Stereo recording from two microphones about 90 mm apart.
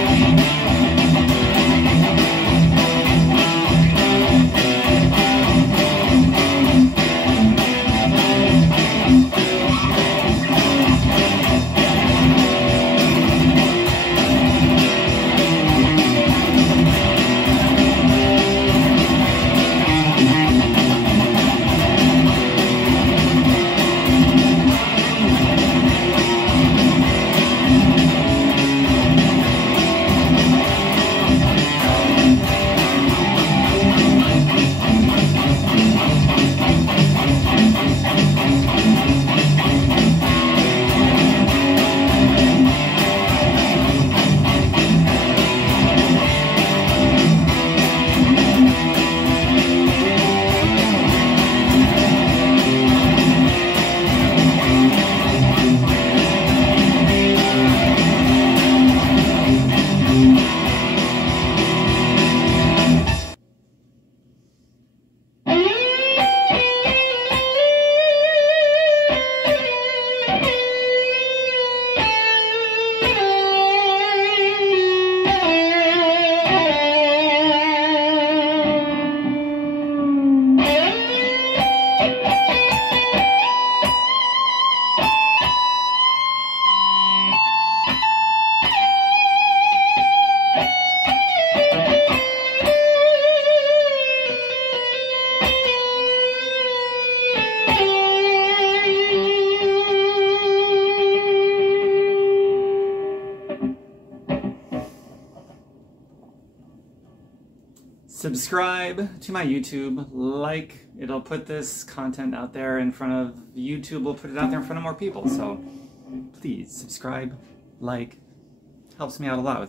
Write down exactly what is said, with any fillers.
Subscribe to my YouTube, like, it'll put this content out there in front of YouTube, will put it out there in front of more people, so please subscribe, like, helps me out a lot with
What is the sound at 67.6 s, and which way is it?
Music, 45° left (ahead or behind).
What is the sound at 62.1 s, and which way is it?
Music, 40° left (ahead or behind).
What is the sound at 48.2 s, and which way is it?
Music, 40° left (ahead or behind).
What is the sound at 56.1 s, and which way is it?
Music, 40° left (ahead or behind).